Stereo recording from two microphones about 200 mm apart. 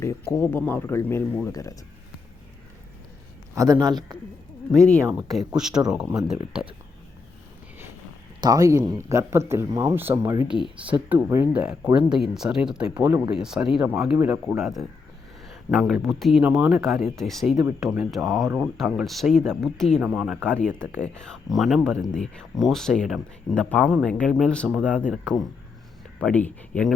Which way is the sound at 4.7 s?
5° left (ahead or behind).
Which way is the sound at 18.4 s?
10° right (ahead or behind).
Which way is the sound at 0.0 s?
15° left (ahead or behind).